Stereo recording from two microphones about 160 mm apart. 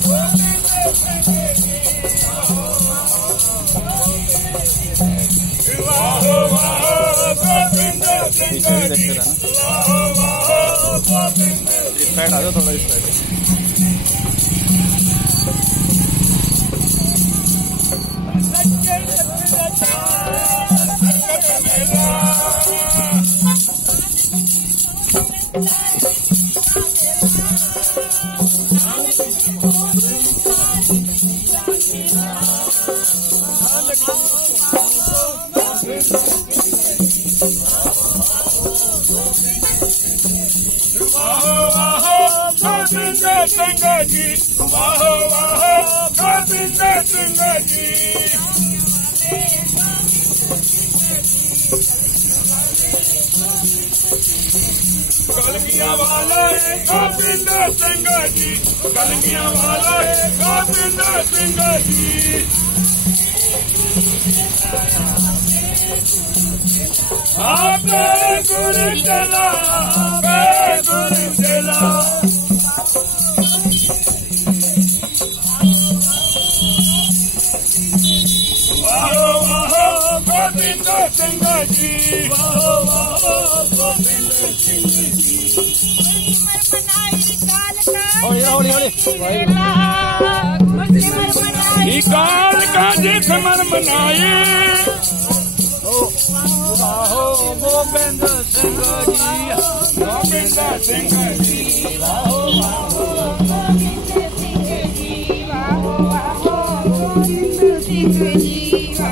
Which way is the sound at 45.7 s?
10° left (ahead or behind).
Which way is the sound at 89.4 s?
5° left (ahead or behind).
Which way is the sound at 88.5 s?
30° left (ahead or behind).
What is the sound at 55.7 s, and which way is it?
Speech, 25° left (ahead or behind).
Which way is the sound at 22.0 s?
5° left (ahead or behind).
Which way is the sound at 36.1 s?
Centre (ahead or behind).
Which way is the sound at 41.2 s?
Centre (ahead or behind).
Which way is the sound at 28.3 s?
10° left (ahead or behind).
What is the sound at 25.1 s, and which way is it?
Music, 5° left (ahead or behind).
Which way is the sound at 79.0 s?
10° left (ahead or behind).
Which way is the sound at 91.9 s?
45° right (ahead or behind).